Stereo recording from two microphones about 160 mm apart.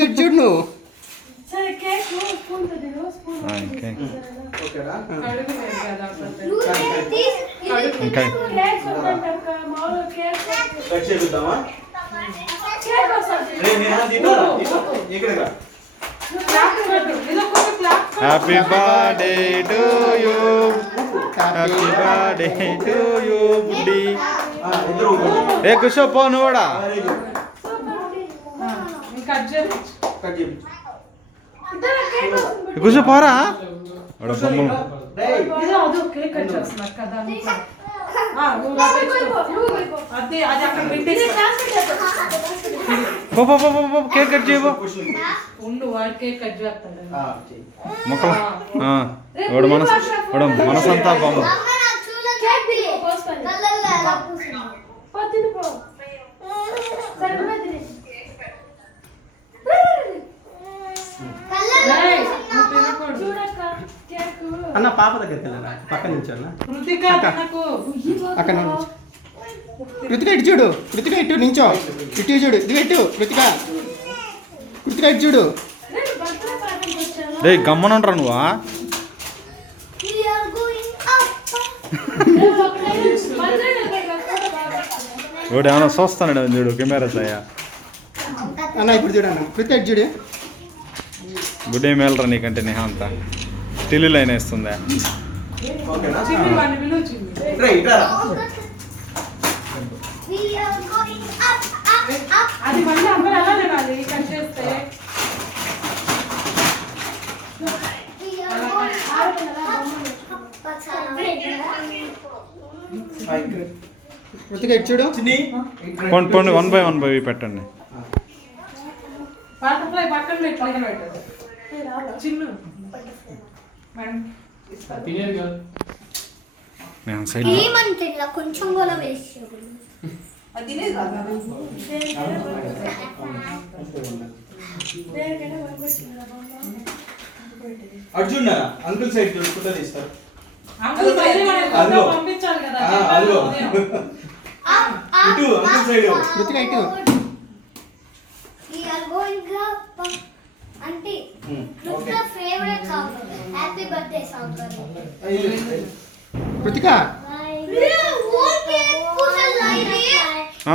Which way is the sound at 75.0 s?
90° left.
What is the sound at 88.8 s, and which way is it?
A woman's voice, 90° left.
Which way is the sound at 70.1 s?
90° left.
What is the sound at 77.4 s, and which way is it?
Speech, 5° left (ahead or behind).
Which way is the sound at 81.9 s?
5° left (ahead or behind).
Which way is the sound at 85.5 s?
Centre (ahead or behind).